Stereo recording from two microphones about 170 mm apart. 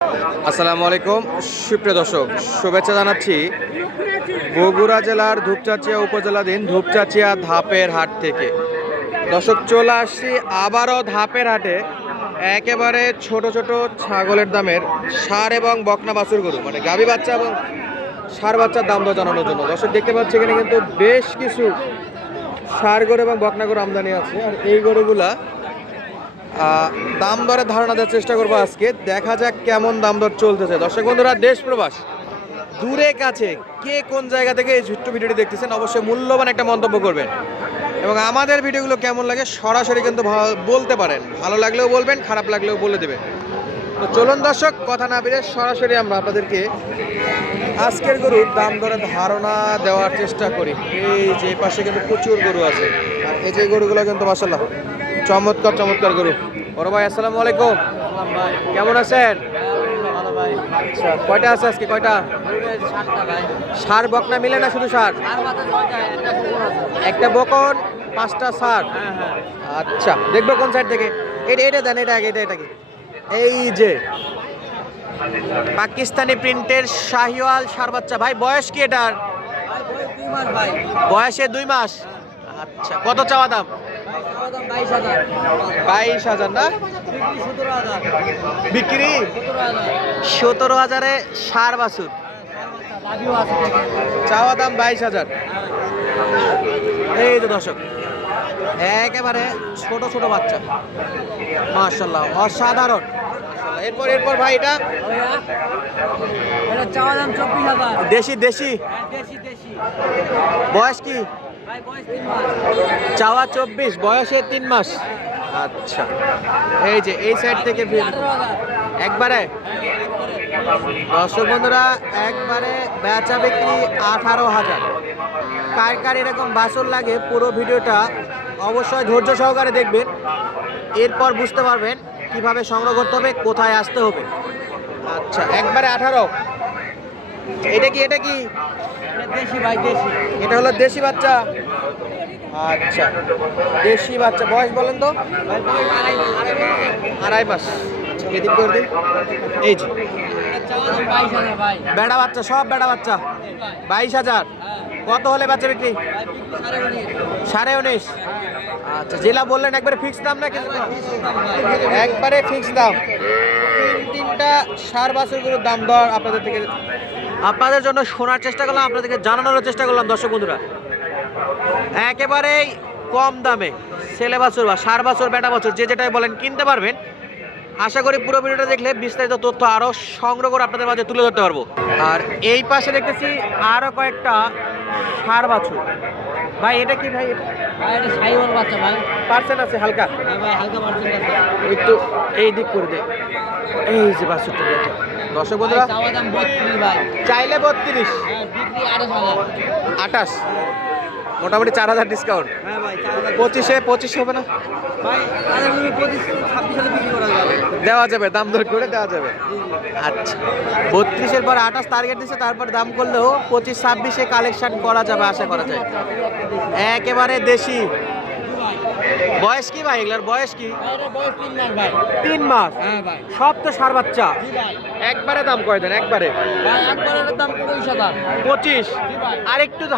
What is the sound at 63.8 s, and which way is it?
Speech, 5° left (ahead or behind).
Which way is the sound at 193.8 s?
20° right (ahead or behind).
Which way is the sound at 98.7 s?
15° left (ahead or behind).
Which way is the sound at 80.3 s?
15° right (ahead or behind).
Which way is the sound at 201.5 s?
15° right (ahead or behind).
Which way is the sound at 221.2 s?
45° left (ahead or behind).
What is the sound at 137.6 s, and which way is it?
Speech, 10° right (ahead or behind).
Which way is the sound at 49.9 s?
10° right (ahead or behind).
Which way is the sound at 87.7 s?
15° right (ahead or behind).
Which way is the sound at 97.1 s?
10° left (ahead or behind).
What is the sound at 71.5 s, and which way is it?
Speech, 25° right (ahead or behind).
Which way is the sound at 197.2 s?
15° right (ahead or behind).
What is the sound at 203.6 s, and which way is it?
Speech, 5° right (ahead or behind).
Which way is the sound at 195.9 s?
25° left (ahead or behind).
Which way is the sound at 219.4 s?
Centre (ahead or behind).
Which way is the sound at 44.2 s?
25° right (ahead or behind).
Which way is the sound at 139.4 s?
5° left (ahead or behind).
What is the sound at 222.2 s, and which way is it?
Speech, 10° left (ahead or behind).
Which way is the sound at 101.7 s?
20° left (ahead or behind).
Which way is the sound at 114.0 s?
40° right (ahead or behind).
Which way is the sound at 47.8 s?
15° right (ahead or behind).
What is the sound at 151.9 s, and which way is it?
A man's voice, 15° left (ahead or behind).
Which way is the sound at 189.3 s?
10° right (ahead or behind).